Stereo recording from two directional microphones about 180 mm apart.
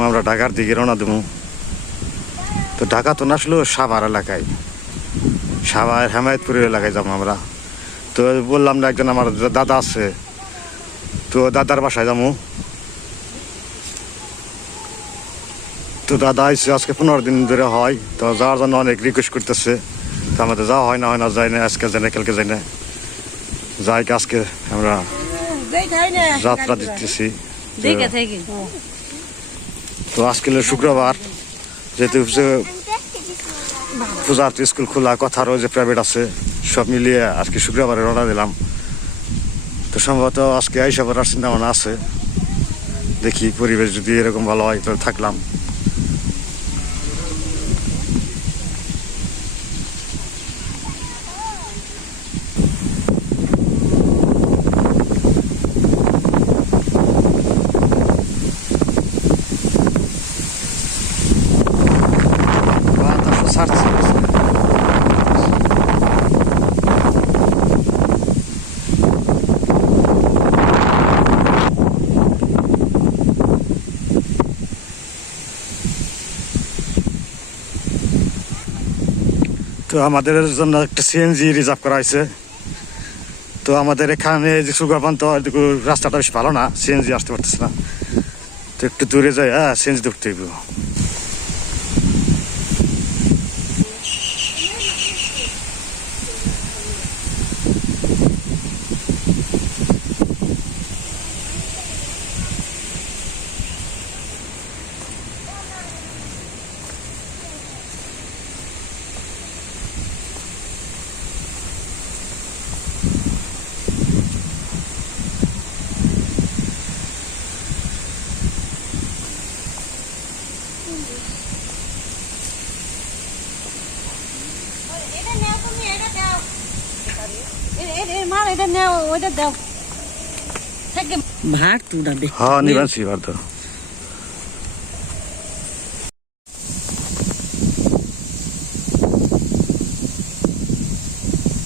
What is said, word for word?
আমরা ঢাকার দিকে রওনা দেবো। তো ঢাকা তো না আসলেও সাভার এলাকায়, সাভার হেমায়তপুরের এলাকায় যাবো আমরা। তো বললাম না একজন আমার দাদা আছে, তো দাদার বাসায় যাবো। তো দাদা আইসে আজকে পনেরো দিন ধরে হয়, তো যাওয়ার জন্য অনেক রিকোয়েস্ট করতেছে। তো আমাদের যাওয়া হয় না হয় না যাই না, আজকে যাই না কালকে যাই না যাই, আজকে আমরা যাত্রা দিতেছি। তো আজকে শুক্রবার, যেহেতু পূজার তো স্কুল খোলা, কথারও যে প্রাইভেট আছে, সব মিলিয়ে আজকে শুক্রবারে রওনা দিলাম। তো সম্ভবত আজকে আইসা পড়ার চিন্তা ভাবনা আছে, দেখি পরিবেশ যদি এরকম ভালো হয় তাহলে থাকলাম। তো আমাদের জন্য একটা সিএনজি রিজার্ভ করা হয়েছে। তো আমাদের এখানে যে সুগারপান্ত রাস্তাটা বেশি ভালো না, সিএনজি আসতে পারতেছে না। তো একটু দূরে যাই, হ্যাঁ সিএনজি ধরতে হইব। হ্যাঁ নিবাসী ভাত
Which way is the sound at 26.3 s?
Centre (ahead or behind).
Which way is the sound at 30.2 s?
Centre (ahead or behind).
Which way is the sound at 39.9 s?
Centre (ahead or behind).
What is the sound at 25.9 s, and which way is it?
Speech, 20° right (ahead or behind).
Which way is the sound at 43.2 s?
Centre (ahead or behind).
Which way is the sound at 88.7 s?
5° left (ahead or behind).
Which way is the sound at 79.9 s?
Centre (ahead or behind).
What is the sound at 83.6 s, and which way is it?
A man's voice, centre (ahead or behind).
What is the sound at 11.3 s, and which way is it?
Speech, centre (ahead or behind).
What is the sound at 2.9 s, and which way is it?
Speech, centre (ahead or behind).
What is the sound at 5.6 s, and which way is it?
Speech, centre (ahead or behind).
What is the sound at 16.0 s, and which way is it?
Speech, centre (ahead or behind).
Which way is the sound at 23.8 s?
Centre (ahead or behind).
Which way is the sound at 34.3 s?
5° right (ahead or behind).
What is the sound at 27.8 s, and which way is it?
Speech, 50° right (ahead or behind).